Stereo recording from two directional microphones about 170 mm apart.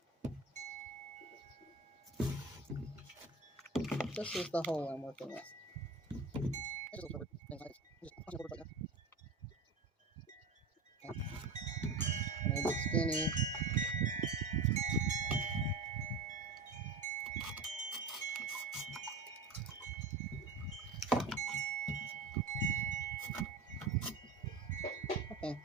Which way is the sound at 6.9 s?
10° left (ahead or behind).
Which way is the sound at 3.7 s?
Centre (ahead or behind).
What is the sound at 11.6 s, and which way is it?
Music, 45° right (ahead or behind).